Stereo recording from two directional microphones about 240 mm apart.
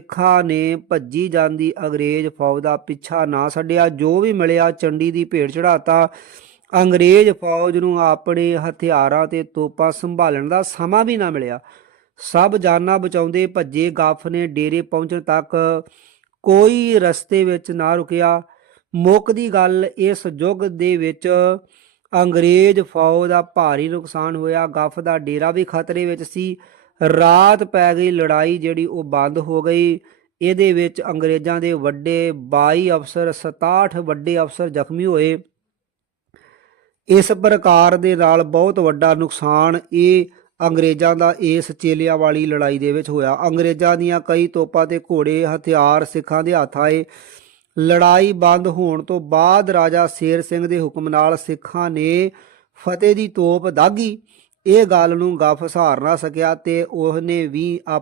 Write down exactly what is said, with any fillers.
ਸਿੱਖਾਂ ਨੇ ਭੱਜੀ ਜਾਂਦੀ ਅੰਗਰੇਜ਼ ਫੌਜ ਦਾ ਪਿੱਛਾ ਨਾ ਛੱਡਿਆ। ਜੋ ਵੀ ਮਿਲਿਆ ਚੰਡੀ ਦੀ ਭੇਟ ਚੜਾਤਾ। ਅੰਗਰੇਜ਼ ਫੌਜ ਨੂੰ ਆਪਣੇ ਹਥਿਆਰਾਂ ਤੇ ਤੋਪਾਂ ਸੰਭਾਲਣ ਦਾ ਸਮਾਂ ਵੀ ਨਾ ਮਿਲਿਆ। ਸਭ ਜਾਨਾਂ ਬਚਾਉਂਦੇ ਭੱਜੇ। ਗੱਫ ਨੇ ਡੇਰੇ ਪਹੁੰਚਣ ਤੱਕ ਕੋਈ ਰਸਤੇ ਵਿੱਚ ਨਾ ਰੁਕਿਆ। ਮੁੱਕਦੀ ਗੱਲ, ਇਸ ਯੁੱਗ ਦੇ ਵਿੱਚ ਅੰਗਰੇਜ਼ ਫੌਜ ਦਾ ਭਾਰੀ ਨੁਕਸਾਨ ਹੋਇਆ। ਗੱਫ ਦਾ ਡੇਰਾ ਵੀ ਖਤਰੇ ਵਿੱਚ ਸੀ। ਰਾਤ ਪੈ ਗਈ। ਲੜਾਈ ਜਿਹੜੀ ਉਹ ਬੰਦ ਹੋ ਗਈ। ਇਹਦੇ ਵਿੱਚ ਅੰਗਰੇਜ਼ਾਂ ਦੇ ਵੱਡੇ ਬਾਈ ਅਫਸਰ ਸਤਾਹਠ ਵੱਡੇ ਅਫਸਰ ਜ਼ਖਮੀ ਹੋਏ। ਇਸ ਪ੍ਰਕਾਰ ਦੇ ਨਾਲ ਬਹੁਤ ਵੱਡਾ ਨੁਕਸਾਨ ਇਹ ਅੰਗਰੇਜ਼ਾਂ ਦਾ ਇਸ ਚੇਲਿਆਂ ਵਾਲੀ ਲੜਾਈ ਦੇ ਵਿੱਚ ਹੋਇਆ। ਅੰਗਰੇਜ਼ਾਂ ਦੀਆਂ ਕਈ ਤੋਪਾਂ ਤੇ ਘੋੜੇ ਹਥਿਆਰ ਸਿੱਖਾਂ ਦੇ ਹੱਥ ਆਏ। ਲੜਾਈ ਬੰਦ ਹੋਣ ਤੋਂ ਬਾਅਦ ਰਾਜਾ ਸ਼ੇਰ ਸਿੰਘ ਦੇ ਹੁਕਮ ਨਾਲ ਸਿੱਖਾਂ ਨੇ ਫਤਿਹ ਦੀ ਤੋਪ ਦਾਗੀ। ਇਹ ਗੱਲ ਨੂੰ ਗੱਫ ਸਹਾਰ ਨਾ ਸਕਿਆ ਤੇ ਉਹਨੇ ਵੀ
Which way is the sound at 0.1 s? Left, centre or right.
Right.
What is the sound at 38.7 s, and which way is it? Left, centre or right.
Speech, right.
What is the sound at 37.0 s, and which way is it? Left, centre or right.
Speech, right.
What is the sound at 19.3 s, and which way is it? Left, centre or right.
Speech, right.